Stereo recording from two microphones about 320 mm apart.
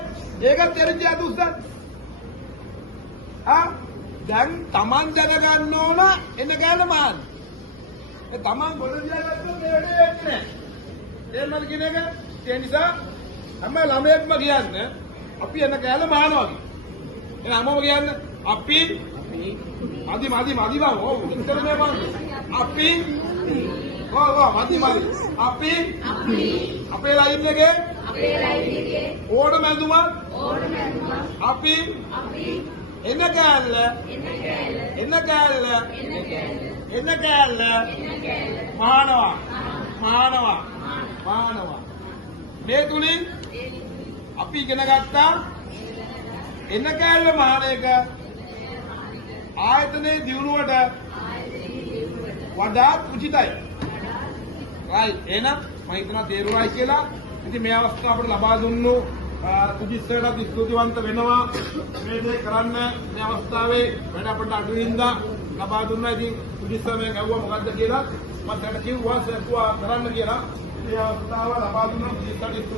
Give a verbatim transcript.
ඒක තෙරජියා දුස්සන්. ආ දැන් Taman දැනගන්න ඕන එන්න ගෑන මාන. ඒ Taman ගොඩ දියාගත්තොත් මේ වැඩේ වෙන්නේ නැහැ. එහෙමද කියන එක? ඒ නිසා හැම ළමයෙක්ම කියන්නේ අපි එන්න ගෑන මානවා වගේ. එහෙනම් අම්මම කියන්නේ අපි මදි මදි මදි බං ඔව් උත්තර මේ බං අපි ඔව් ඔව් මදි මදි අපි අපි අපේ ලයින් එකේ අපේ ලයින් එකේ ඕඩම ඇඳුම ඕඩම ඇඳුම අපි අපි එන්න ගෑල්ල එන්න ගෑල්ල එන්න ගෑල්ල එන්න ගෑල්ල එන්න ගෑල්ල එන්න ගෑල්ල මානවා මානවා මානවා මේ තුලින් අපි ඉගෙන ගත්තා එන්න ගෑල්ල මාන එක ආයතනයේ දියුණුවට වඩාත් උචිතයි. right එහෙනම් මම හිතනවා තේරුණායි කියලා. ඉතින් මේ අවස්ථාව අපිට ලබා දුන්නු සුජිත්සර්ට ස්තුතිවන්ත වෙනවා. මේ දේ කරන්න මේ අවස්ථාවේ වැඩ අපිට අඩුවින්දා ලබා දුන්නා. ඉතින් සුජිත්සර් මම ඇහුවා මොකද්ද කියලා. මම දැන් කිව්වා සර්කුවා කරන්න කියලා. මේ අවස්ථාව ලබා දුන්නා සුජිත්සර්ට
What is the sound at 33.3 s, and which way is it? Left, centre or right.
A man's voice, left.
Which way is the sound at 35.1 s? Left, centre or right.
Left.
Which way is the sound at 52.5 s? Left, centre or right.
Left.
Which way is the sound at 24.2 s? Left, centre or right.
Left.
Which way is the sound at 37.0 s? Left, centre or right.
Left.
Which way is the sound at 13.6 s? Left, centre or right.
Left.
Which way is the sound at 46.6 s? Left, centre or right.
Left.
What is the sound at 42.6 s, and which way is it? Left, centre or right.
Speech, left.